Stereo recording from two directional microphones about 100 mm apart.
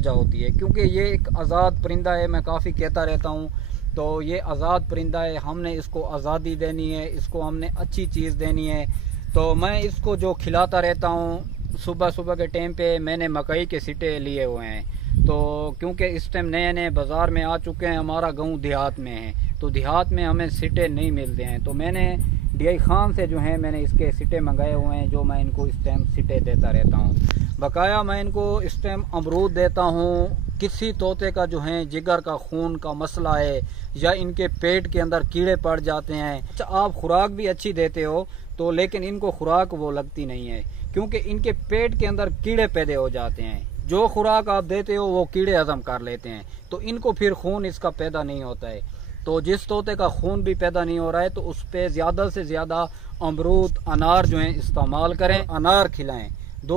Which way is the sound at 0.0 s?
5° right (ahead or behind).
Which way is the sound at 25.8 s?
Centre (ahead or behind).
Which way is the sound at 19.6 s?
Centre (ahead or behind).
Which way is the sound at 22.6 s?
15° left (ahead or behind).